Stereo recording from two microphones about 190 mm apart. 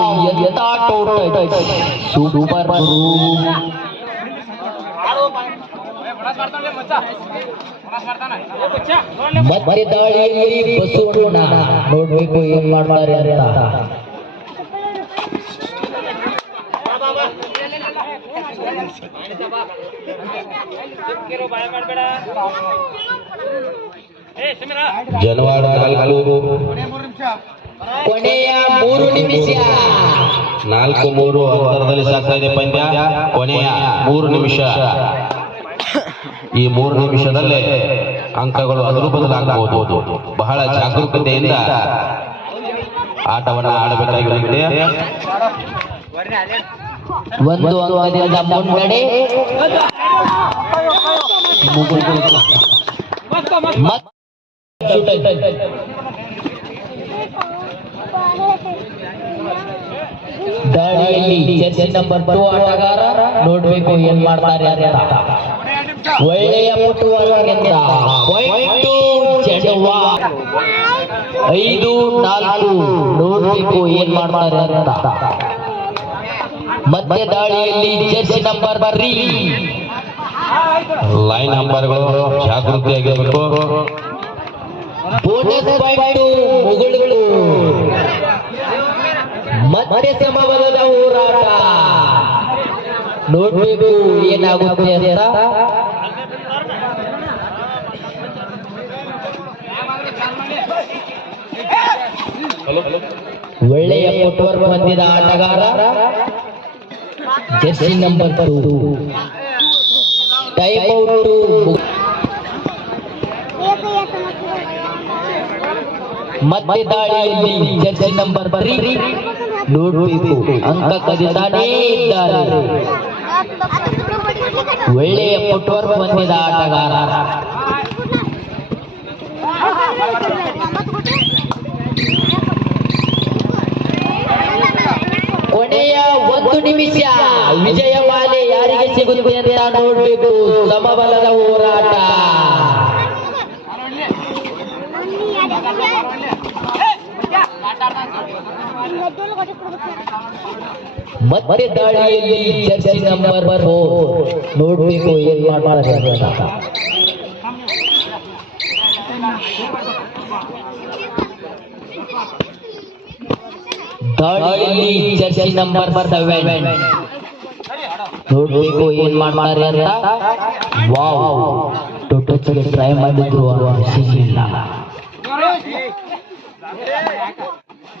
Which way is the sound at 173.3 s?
25° right (ahead or behind).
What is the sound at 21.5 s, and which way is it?
A man's voice, 45° right (ahead or behind).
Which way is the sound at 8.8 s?
45° right (ahead or behind).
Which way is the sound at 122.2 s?
30° right (ahead or behind).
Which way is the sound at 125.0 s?
5° right (ahead or behind).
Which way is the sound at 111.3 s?
50° right (ahead or behind).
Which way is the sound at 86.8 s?
55° right (ahead or behind).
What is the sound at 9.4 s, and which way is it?
Music, 55° right (ahead or behind).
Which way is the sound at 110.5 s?
50° right (ahead or behind).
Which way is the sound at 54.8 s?
55° right (ahead or behind).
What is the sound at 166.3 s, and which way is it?
A man's voice, 10° right (ahead or behind).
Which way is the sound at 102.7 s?
60° right (ahead or behind).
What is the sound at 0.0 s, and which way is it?
Speech, 30° right (ahead or behind).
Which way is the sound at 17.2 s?
50° right (ahead or behind).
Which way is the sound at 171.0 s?
30° right (ahead or behind).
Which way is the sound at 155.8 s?
60° right (ahead or behind).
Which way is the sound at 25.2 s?
55° right (ahead or behind).